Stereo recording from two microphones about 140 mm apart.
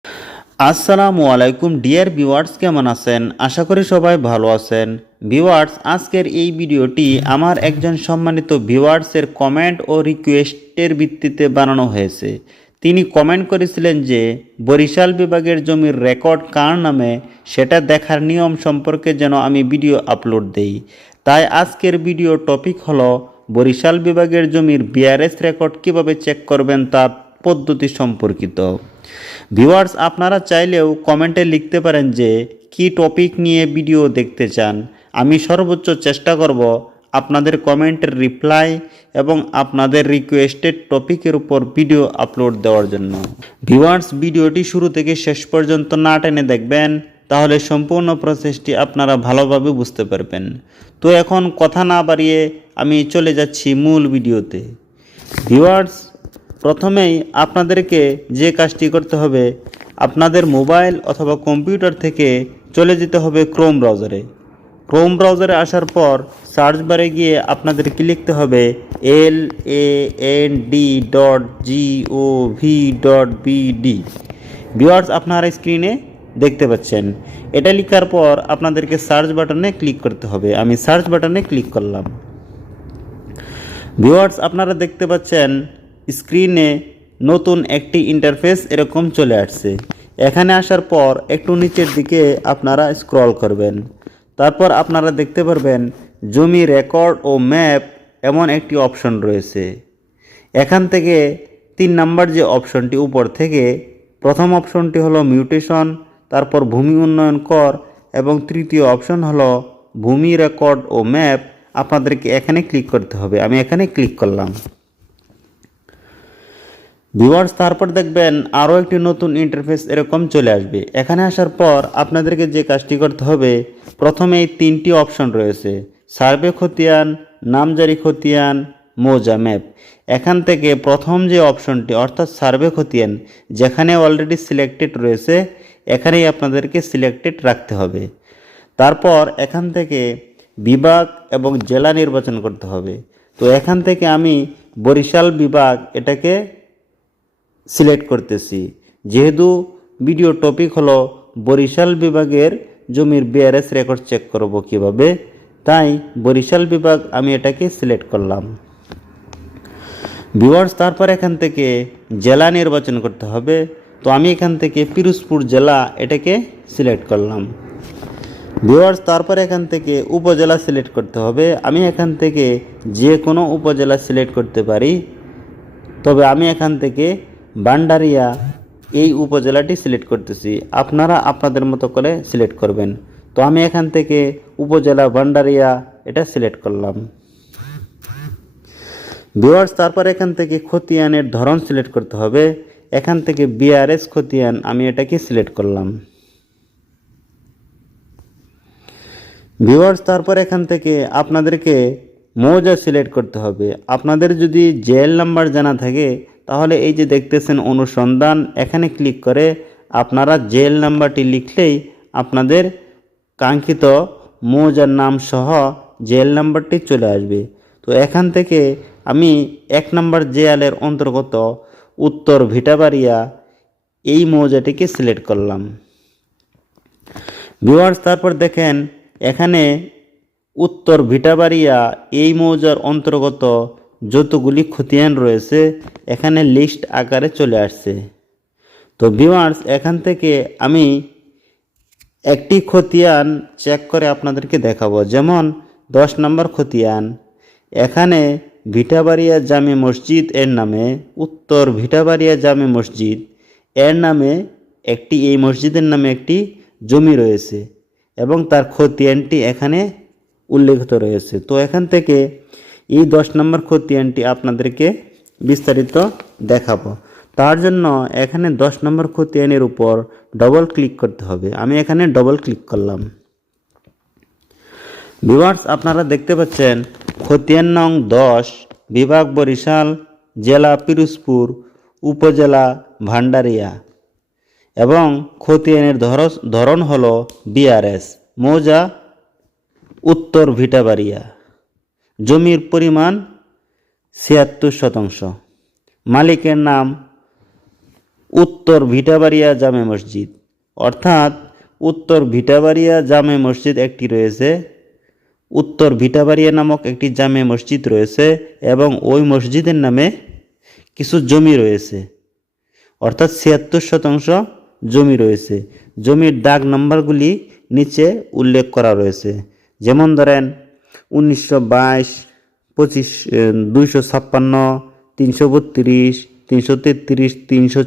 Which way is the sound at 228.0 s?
15° left (ahead or behind).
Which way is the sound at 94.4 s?
15° left (ahead or behind).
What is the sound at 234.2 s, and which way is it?
A man's voice, 10° left (ahead or behind).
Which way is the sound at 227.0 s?
15° left (ahead or behind).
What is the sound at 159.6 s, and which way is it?
Speech, 20° left (ahead or behind).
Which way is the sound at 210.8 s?
10° left (ahead or behind).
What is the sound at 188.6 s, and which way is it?
A man's voice, 20° left (ahead or behind).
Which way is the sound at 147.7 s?
25° left (ahead or behind).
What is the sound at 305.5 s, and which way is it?
A man's voice, 5° left (ahead or behind).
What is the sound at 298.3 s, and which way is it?
A man's voice, 10° left (ahead or behind).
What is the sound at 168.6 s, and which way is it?
A man's voice, 20° left (ahead or behind).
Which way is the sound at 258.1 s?
10° left (ahead or behind).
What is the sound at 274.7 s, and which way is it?
A man's voice, 15° left (ahead or behind).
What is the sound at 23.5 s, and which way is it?
A man's voice, 10° right (ahead or behind).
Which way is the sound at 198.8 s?
15° left (ahead or behind).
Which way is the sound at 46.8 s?
5° left (ahead or behind).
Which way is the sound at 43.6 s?
10° left (ahead or behind).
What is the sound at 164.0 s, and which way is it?
A man's voice, 10° left (ahead or behind).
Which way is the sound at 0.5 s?
5° right (ahead or behind).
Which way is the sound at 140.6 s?
15° left (ahead or behind).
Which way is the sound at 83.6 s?
15° left (ahead or behind).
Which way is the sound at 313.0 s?
10° left (ahead or behind).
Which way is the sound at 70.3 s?
10° left (ahead or behind).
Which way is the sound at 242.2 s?
20° left (ahead or behind).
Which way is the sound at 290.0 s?
5° left (ahead or behind).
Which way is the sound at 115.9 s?
15° left (ahead or behind).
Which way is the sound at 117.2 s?
15° left (ahead or behind).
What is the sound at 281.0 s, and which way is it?
A man's voice, 5° left (ahead or behind).